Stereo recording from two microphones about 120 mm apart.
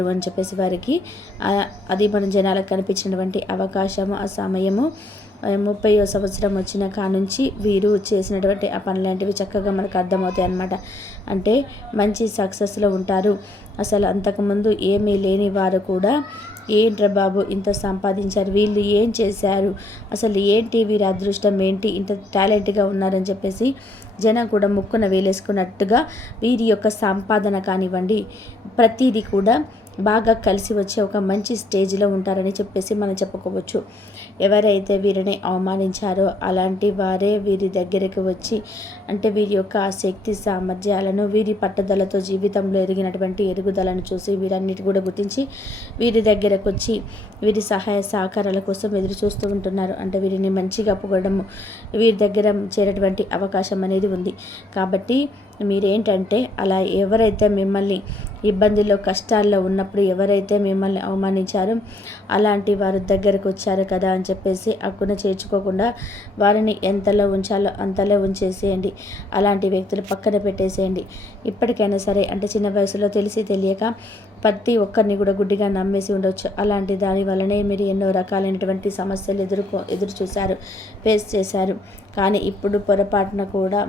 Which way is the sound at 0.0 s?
25° left (ahead or behind).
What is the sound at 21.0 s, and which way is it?
A woman's voice, 25° left (ahead or behind).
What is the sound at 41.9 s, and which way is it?
A woman's voice, 25° left (ahead or behind).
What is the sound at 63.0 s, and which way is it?
A woman's voice, 20° left (ahead or behind).